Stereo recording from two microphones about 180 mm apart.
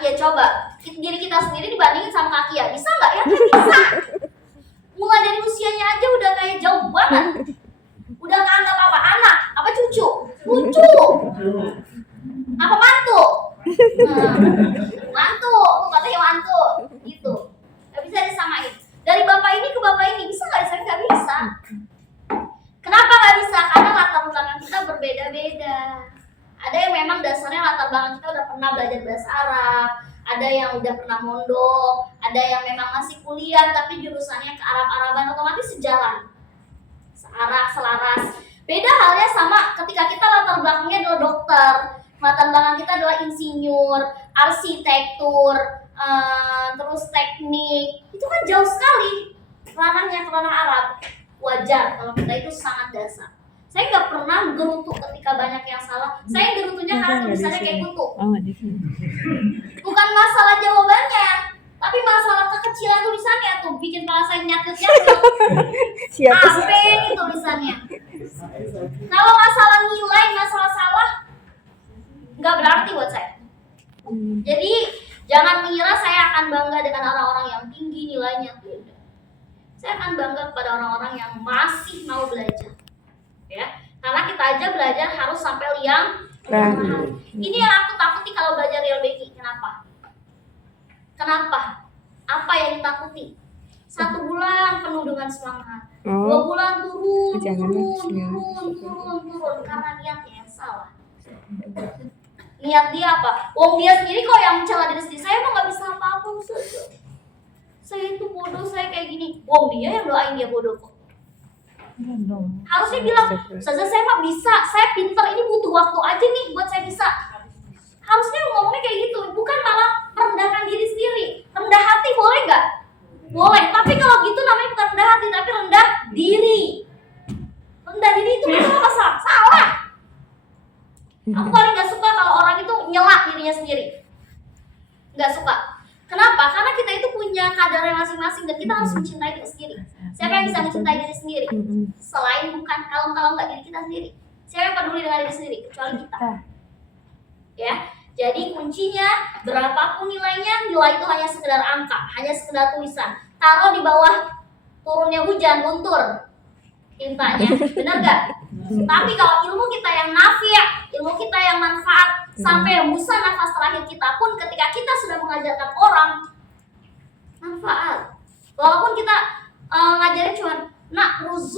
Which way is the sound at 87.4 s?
Centre (ahead or behind).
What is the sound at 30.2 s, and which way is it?
A woman's voice, 20° right (ahead or behind).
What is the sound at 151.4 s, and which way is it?
A woman's voice, 5° right (ahead or behind).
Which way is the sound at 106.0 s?
Centre (ahead or behind).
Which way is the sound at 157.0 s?
5° right (ahead or behind).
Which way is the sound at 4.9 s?
5° right (ahead or behind).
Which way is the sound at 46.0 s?
15° right (ahead or behind).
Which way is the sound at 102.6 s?
Centre (ahead or behind).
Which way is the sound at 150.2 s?
5° right (ahead or behind).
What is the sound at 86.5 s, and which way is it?
A woman's voice, 30° right (ahead or behind).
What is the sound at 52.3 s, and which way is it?
A woman's voice, 20° right (ahead or behind).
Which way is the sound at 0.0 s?
10° right (ahead or behind).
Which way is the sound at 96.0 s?
35° right (ahead or behind).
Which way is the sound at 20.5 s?
5° right (ahead or behind).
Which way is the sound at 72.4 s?
5° left (ahead or behind).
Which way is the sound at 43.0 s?
15° right (ahead or behind).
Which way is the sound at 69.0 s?
10° right (ahead or behind).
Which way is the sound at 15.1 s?
15° right (ahead or behind).